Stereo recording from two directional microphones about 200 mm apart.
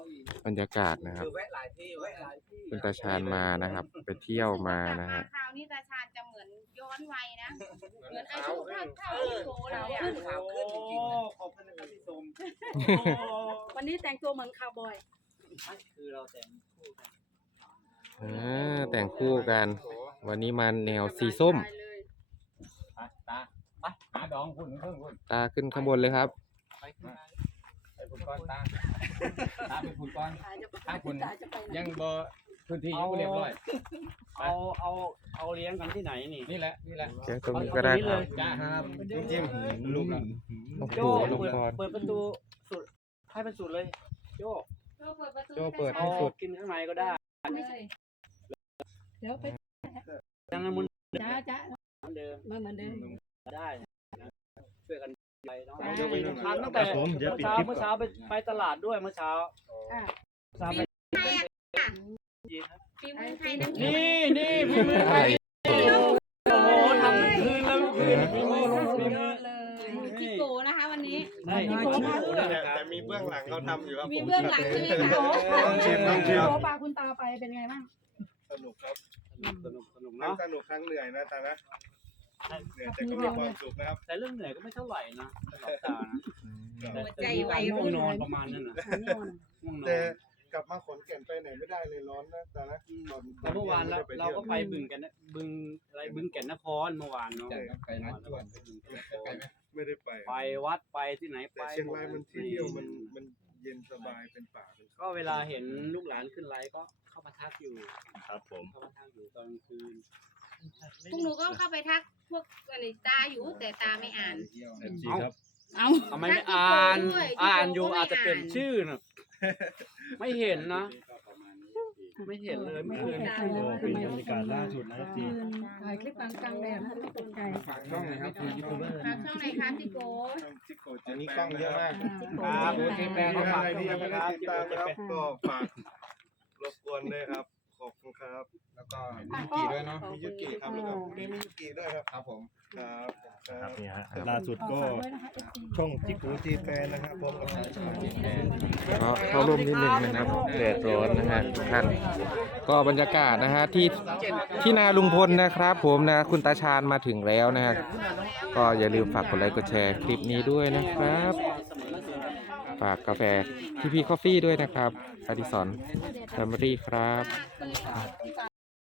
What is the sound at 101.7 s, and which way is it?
A man's voice, 50° left (ahead or behind).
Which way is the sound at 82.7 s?
45° left (ahead or behind).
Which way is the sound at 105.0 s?
10° right (ahead or behind).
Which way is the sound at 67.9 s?
40° left (ahead or behind).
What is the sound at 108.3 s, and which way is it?
Speech, 25° left (ahead or behind).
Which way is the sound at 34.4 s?
10° right (ahead or behind).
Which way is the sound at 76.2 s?
5° left (ahead or behind).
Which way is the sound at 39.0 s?
50° left (ahead or behind).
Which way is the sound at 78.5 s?
50° left (ahead or behind).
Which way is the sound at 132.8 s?
50° left (ahead or behind).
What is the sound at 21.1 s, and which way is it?
Speech, 25° left (ahead or behind).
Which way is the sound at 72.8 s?
5° right (ahead or behind).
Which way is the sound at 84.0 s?
5° right (ahead or behind).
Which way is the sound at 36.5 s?
25° right (ahead or behind).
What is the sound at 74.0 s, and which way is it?
Speech, 25° left (ahead or behind).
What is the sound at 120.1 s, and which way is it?
Speech, centre (ahead or behind).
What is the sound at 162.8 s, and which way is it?
Speech, 30° left (ahead or behind).